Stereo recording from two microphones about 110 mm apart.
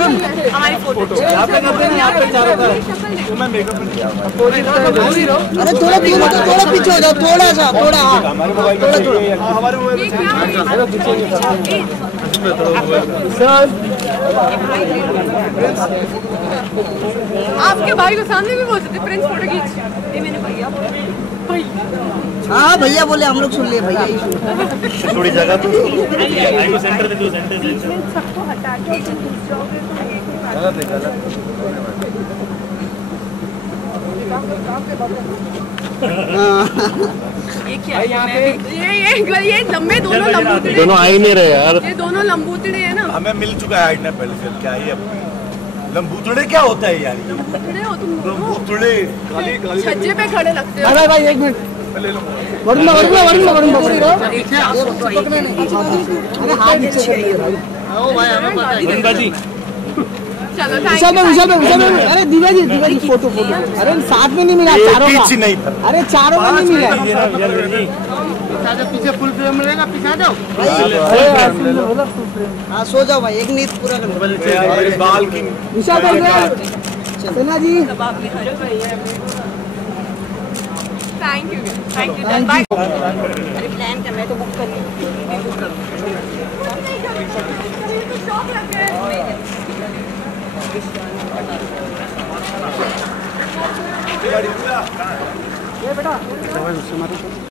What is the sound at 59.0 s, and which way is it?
Speech, 65° right (ahead or behind).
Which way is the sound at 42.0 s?
5° right (ahead or behind).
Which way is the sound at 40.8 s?
60° right (ahead or behind).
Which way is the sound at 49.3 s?
Centre (ahead or behind).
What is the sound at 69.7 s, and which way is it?
Speech, 45° left (ahead or behind).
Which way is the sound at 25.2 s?
30° right (ahead or behind).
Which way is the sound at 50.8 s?
60° right (ahead or behind).